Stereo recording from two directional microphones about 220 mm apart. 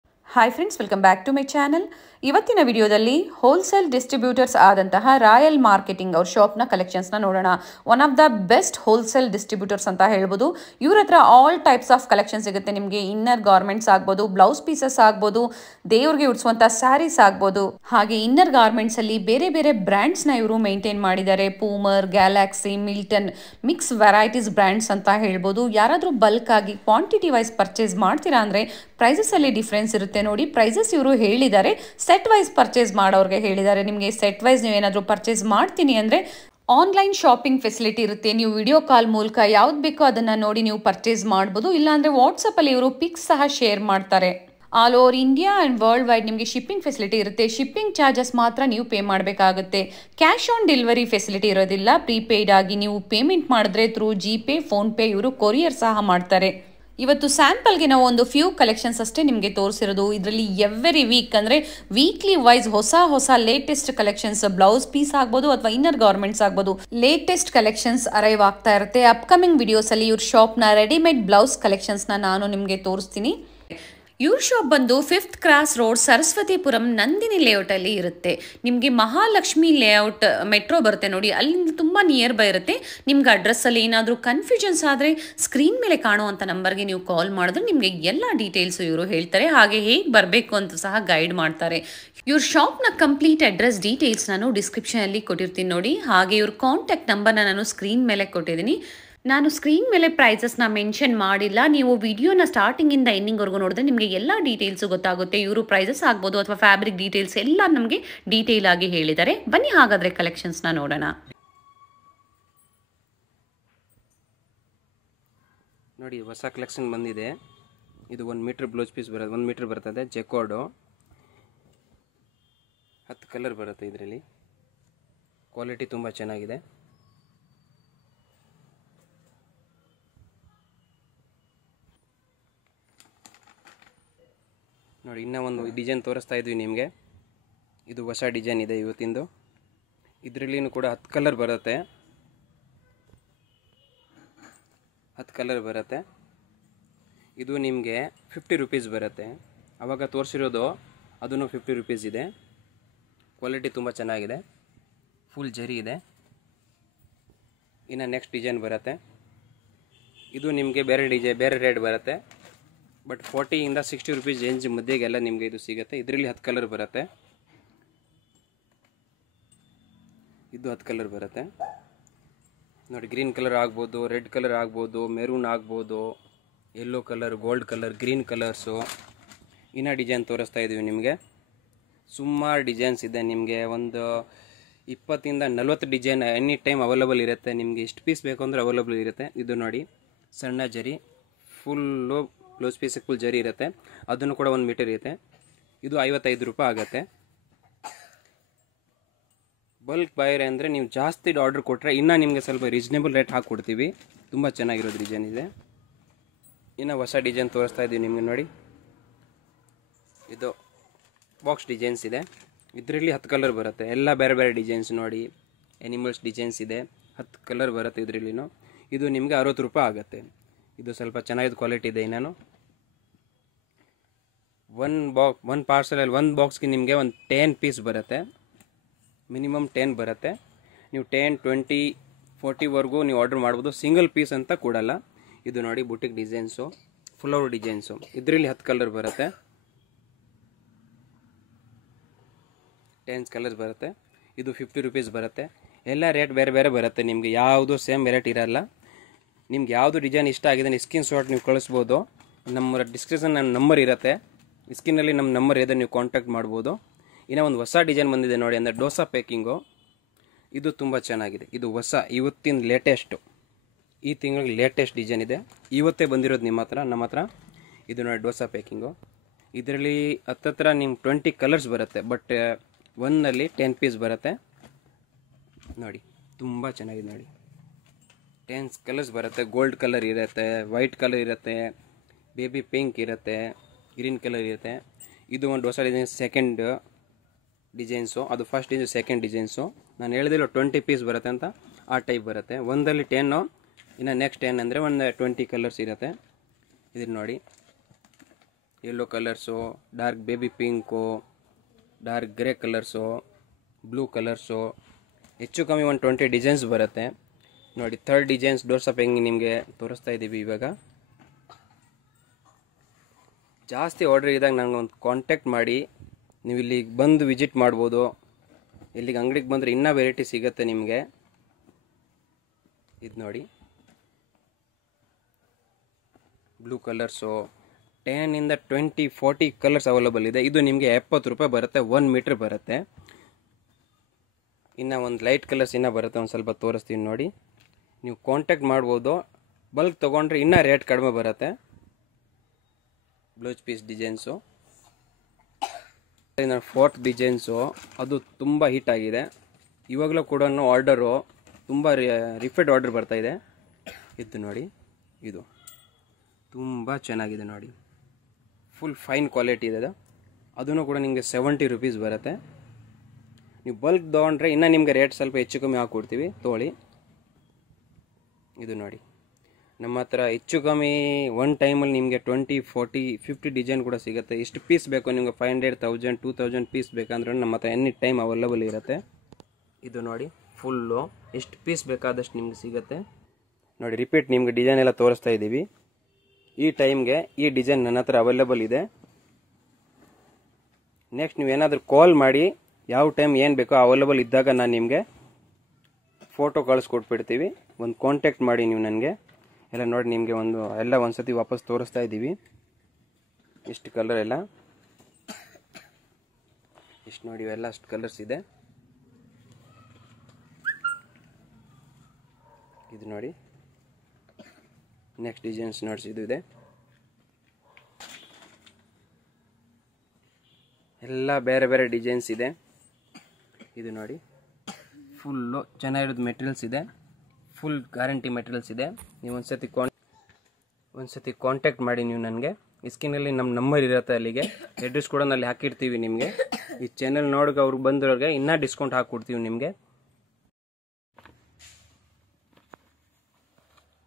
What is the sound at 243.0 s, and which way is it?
A man's voice, 15° left (ahead or behind).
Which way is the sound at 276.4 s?
20° left (ahead or behind).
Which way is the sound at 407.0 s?
15° left (ahead or behind).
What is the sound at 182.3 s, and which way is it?
Speech, 15° left (ahead or behind).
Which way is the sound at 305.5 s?
15° left (ahead or behind).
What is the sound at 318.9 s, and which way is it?
Speech, 55° left (ahead or behind).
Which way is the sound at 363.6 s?
15° left (ahead or behind).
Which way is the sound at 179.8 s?
20° left (ahead or behind).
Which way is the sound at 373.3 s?
10° left (ahead or behind).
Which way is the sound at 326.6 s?
20° left (ahead or behind).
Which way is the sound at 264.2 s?
15° left (ahead or behind).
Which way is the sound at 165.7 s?
15° left (ahead or behind).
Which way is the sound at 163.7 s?
15° left (ahead or behind).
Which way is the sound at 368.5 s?
20° left (ahead or behind).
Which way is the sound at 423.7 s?
10° left (ahead or behind).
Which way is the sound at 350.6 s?
10° left (ahead or behind).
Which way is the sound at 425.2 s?
15° left (ahead or behind).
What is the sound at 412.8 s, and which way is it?
Speech, 10° left (ahead or behind).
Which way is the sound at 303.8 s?
15° left (ahead or behind).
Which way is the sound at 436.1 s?
65° left (ahead or behind).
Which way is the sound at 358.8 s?
15° left (ahead or behind).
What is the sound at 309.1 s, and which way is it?
Speech, 50° left (ahead or behind).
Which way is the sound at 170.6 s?
15° left (ahead or behind).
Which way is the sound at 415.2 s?
10° left (ahead or behind).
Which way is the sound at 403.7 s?
10° left (ahead or behind).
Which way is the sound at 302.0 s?
10° left (ahead or behind).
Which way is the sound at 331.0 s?
20° left (ahead or behind).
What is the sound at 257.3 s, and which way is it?
Speech, 20° left (ahead or behind).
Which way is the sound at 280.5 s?
15° left (ahead or behind).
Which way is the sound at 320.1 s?
55° left (ahead or behind).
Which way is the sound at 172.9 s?
15° left (ahead or behind).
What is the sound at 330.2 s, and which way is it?
Speech, 70° left (ahead or behind).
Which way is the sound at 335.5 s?
10° left (ahead or behind).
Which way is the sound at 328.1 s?
20° left (ahead or behind).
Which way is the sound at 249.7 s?
25° left (ahead or behind).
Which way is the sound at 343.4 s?
50° left (ahead or behind).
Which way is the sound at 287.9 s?
15° left (ahead or behind).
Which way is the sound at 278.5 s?
15° left (ahead or behind).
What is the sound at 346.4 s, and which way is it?
Speech, 15° left (ahead or behind).